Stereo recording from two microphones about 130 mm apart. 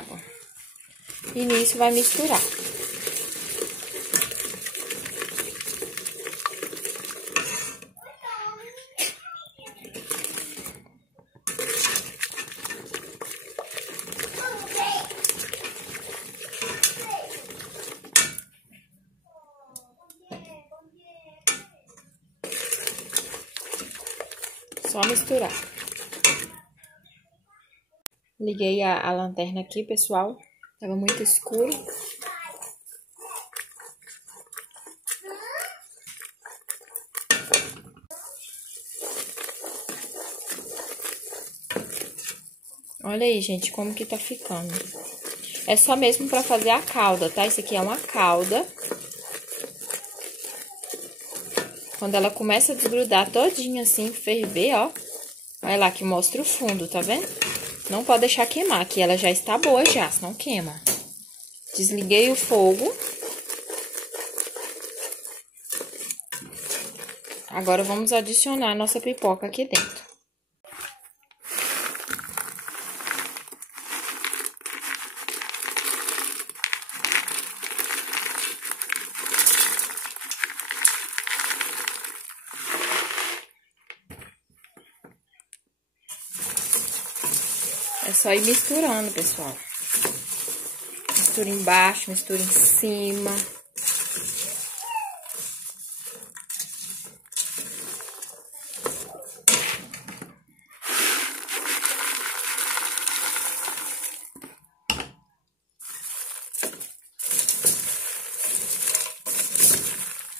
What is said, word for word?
E nisso vai misturar. Só misturar. Liguei a, a lanterna aqui, pessoal. Tava muito escuro. Olha aí, gente, como que tá ficando. É só mesmo pra fazer a calda, tá? Isso aqui é uma calda. Quando ela começa a desgrudar todinha assim, ferver, ó. Olha lá que mostra o fundo, tá vendo? Não pode deixar queimar, que ela já está boa já, senão queima. Desliguei o fogo. Agora vamos adicionar a nossa pipoca aqui dentro. É só ir misturando, pessoal. Mistura embaixo, mistura em cima.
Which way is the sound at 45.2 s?
15° left (ahead or behind).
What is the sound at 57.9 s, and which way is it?
Stir, 5° left (ahead or behind).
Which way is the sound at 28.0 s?
5° left (ahead or behind).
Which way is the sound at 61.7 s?
5° left (ahead or behind).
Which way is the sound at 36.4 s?
5° left (ahead or behind).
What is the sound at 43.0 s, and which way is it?
Speech, 10° left (ahead or behind).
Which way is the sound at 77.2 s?
10° left (ahead or behind).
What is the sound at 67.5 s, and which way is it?
Speech, 5° left (ahead or behind).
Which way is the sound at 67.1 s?
Centre (ahead or behind).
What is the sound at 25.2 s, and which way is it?
Stir, centre (ahead or behind).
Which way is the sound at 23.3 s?
15° left (ahead or behind).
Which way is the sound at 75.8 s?
Centre (ahead or behind).